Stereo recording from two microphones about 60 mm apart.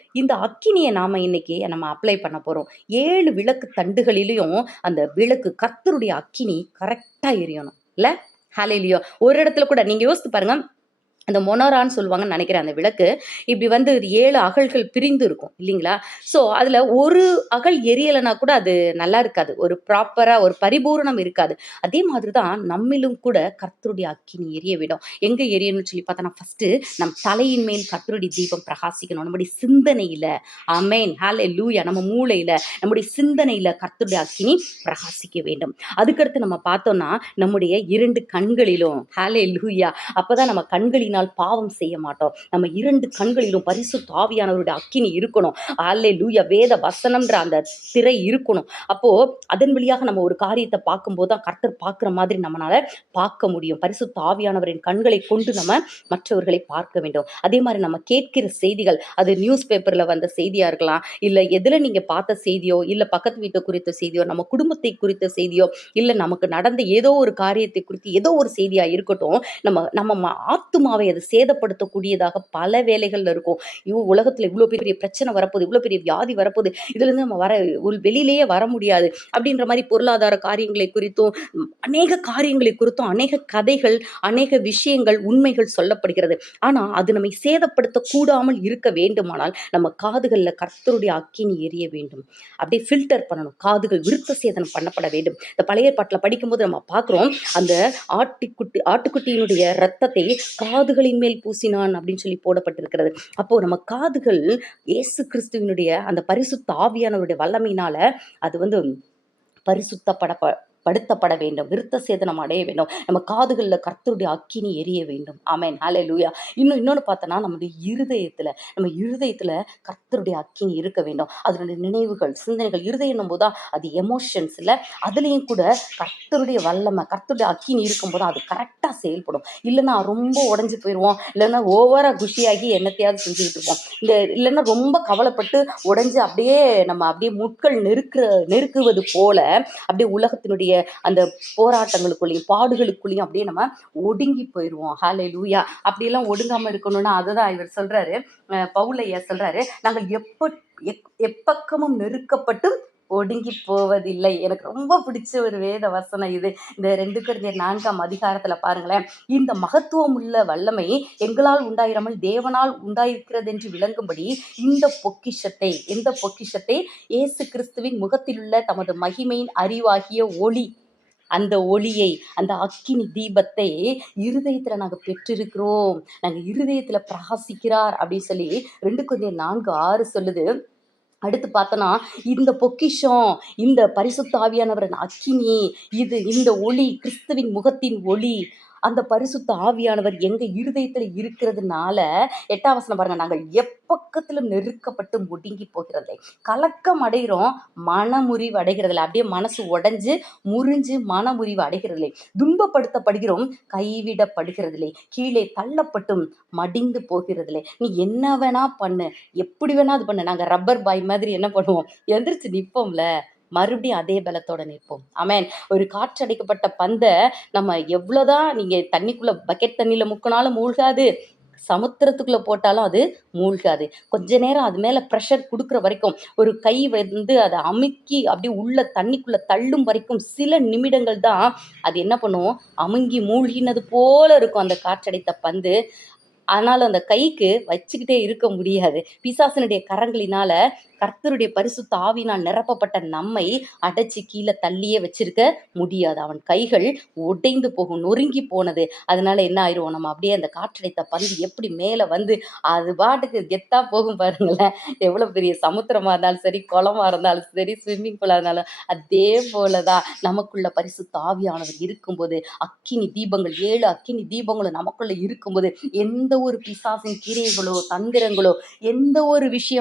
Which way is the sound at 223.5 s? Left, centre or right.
Right.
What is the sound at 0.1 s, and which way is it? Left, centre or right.
A woman's voice, right.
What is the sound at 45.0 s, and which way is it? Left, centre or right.
Speech, centre.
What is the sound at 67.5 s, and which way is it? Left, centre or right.
A woman's voice, centre.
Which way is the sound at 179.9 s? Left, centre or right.
Right.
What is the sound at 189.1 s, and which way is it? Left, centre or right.
Speech, centre.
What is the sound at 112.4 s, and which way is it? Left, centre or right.
Speech, right.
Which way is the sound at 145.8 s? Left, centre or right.
Right.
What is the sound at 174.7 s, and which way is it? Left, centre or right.
Speech, centre.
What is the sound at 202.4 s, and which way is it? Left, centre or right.
A woman's voice, centre.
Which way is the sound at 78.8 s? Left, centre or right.
Right.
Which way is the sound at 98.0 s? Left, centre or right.
Right.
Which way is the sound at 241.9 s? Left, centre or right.
Right.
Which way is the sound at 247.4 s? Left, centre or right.
Right.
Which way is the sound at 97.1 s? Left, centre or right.
Centre.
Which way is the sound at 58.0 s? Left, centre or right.
Right.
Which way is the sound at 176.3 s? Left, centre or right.
Right.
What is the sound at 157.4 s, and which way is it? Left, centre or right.
Speech, right.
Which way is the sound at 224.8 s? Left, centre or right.
Right.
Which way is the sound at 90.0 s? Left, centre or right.
Right.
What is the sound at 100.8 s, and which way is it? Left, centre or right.
Speech, right.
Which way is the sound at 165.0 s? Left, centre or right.
Centre.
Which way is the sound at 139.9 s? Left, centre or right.
Right.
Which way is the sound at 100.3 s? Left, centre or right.
Centre.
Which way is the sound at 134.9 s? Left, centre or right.
Right.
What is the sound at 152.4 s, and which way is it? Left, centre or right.
Speech, right.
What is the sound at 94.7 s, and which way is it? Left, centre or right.
Speech, centre.